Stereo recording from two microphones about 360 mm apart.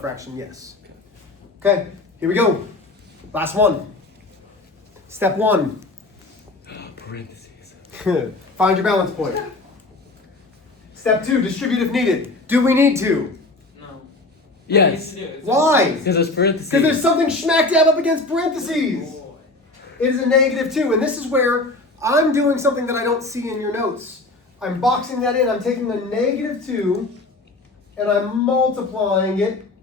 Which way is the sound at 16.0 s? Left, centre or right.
Left.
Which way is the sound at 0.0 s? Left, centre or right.
Centre.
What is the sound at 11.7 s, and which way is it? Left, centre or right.
Speech, centre.